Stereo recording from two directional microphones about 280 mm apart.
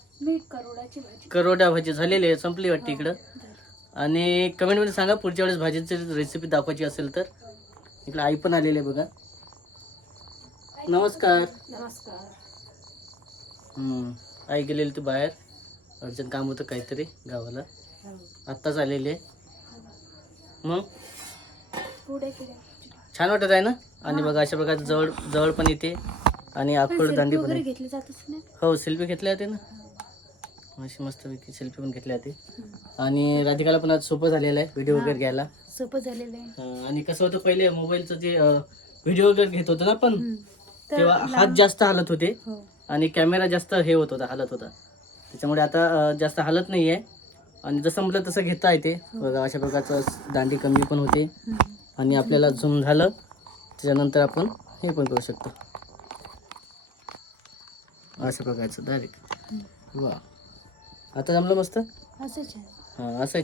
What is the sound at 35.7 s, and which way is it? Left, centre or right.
Speech, centre.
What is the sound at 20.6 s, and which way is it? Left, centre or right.
Speech, centre.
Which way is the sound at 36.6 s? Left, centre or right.
Left.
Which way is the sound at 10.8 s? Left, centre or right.
Centre.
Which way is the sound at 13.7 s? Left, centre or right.
Centre.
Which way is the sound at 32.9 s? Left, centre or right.
Centre.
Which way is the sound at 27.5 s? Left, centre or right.
Centre.